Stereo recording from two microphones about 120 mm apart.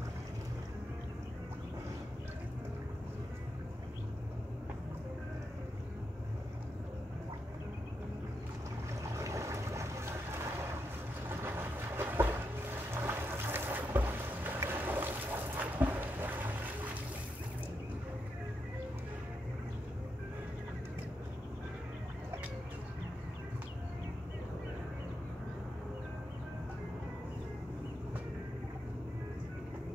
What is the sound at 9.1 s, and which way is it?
Boat, 25° right (ahead or behind).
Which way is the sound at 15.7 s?
15° right (ahead or behind).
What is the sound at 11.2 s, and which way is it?
Boat, 20° right (ahead or behind).